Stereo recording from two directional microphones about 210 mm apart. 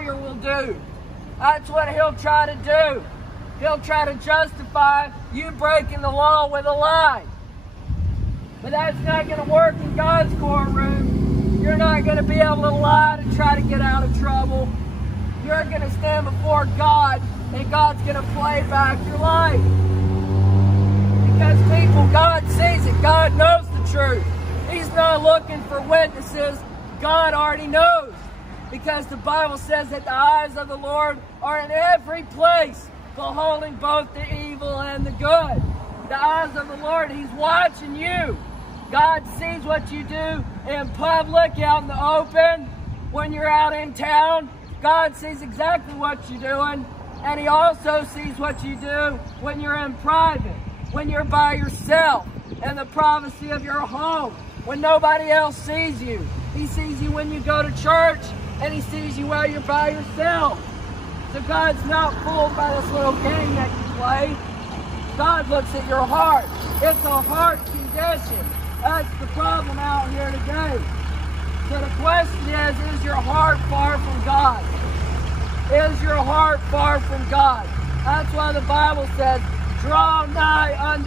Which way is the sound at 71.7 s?
5° left (ahead or behind).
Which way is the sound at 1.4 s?
5° left (ahead or behind).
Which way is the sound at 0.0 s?
5° left (ahead or behind).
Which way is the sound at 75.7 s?
5° left (ahead or behind).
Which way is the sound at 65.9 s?
10° left (ahead or behind).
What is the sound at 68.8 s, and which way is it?
Speech, 10° left (ahead or behind).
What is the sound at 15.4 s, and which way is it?
Speech, 5° left (ahead or behind).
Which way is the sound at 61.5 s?
10° left (ahead or behind).